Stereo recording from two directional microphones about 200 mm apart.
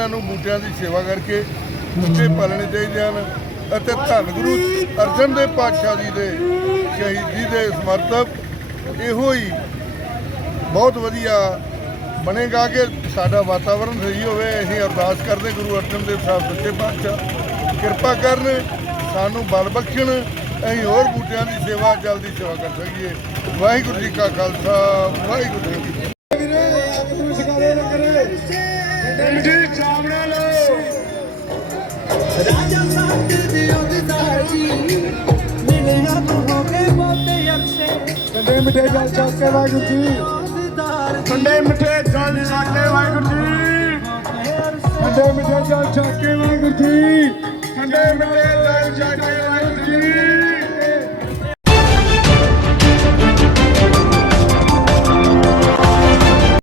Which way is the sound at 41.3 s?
5° right (ahead or behind).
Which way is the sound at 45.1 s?
20° left (ahead or behind).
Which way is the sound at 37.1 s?
40° left (ahead or behind).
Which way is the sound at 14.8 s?
Centre (ahead or behind).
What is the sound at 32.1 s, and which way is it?
Music, 40° left (ahead or behind).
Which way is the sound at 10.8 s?
Centre (ahead or behind).